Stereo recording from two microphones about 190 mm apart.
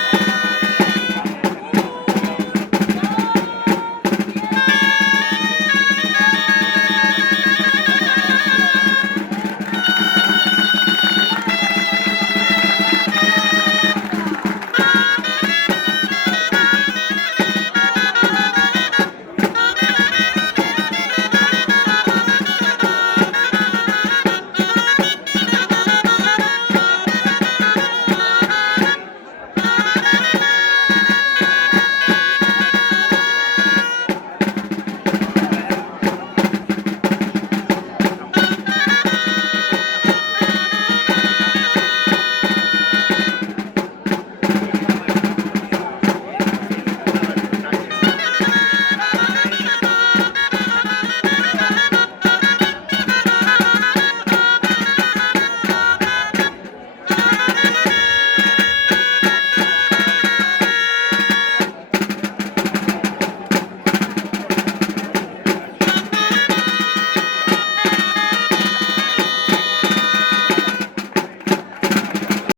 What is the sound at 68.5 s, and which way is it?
Music, 30° right (ahead or behind).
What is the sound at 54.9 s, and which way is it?
Music, 30° right (ahead or behind).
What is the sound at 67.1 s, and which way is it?
Bagpipes, 30° right (ahead or behind).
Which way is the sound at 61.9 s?
30° right (ahead or behind).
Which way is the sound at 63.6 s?
30° right (ahead or behind).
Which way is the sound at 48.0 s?
70° right (ahead or behind).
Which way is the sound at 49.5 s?
65° right (ahead or behind).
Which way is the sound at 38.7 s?
70° right (ahead or behind).